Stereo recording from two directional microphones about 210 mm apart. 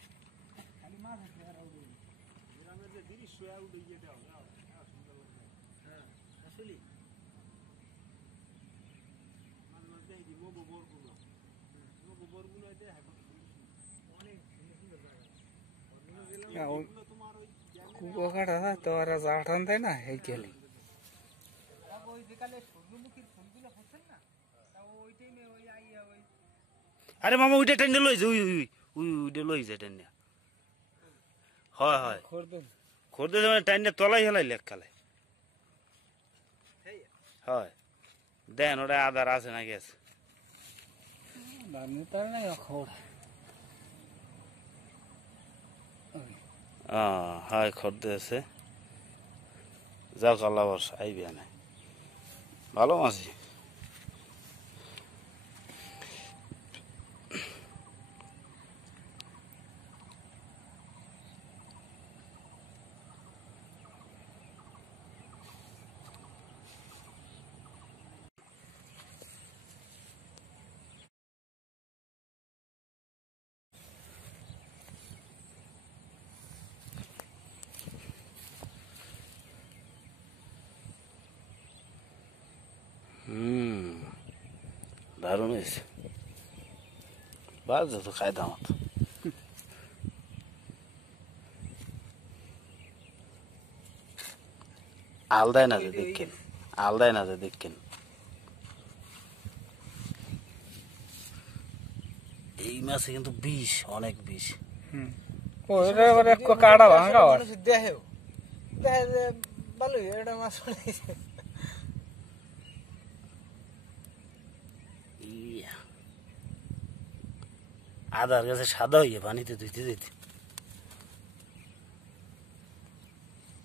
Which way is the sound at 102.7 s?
Centre (ahead or behind).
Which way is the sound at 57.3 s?
Centre (ahead or behind).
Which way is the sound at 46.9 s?
Centre (ahead or behind).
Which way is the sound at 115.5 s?
5° left (ahead or behind).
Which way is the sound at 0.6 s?
40° right (ahead or behind).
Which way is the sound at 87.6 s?
5° left (ahead or behind).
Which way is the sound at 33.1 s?
Centre (ahead or behind).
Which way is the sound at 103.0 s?
Centre (ahead or behind).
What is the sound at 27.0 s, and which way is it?
A man's voice, 5° left (ahead or behind).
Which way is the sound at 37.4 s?
5° left (ahead or behind).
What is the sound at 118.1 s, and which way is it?
Speech, 10° left (ahead or behind).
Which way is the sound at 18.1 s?
50° left (ahead or behind).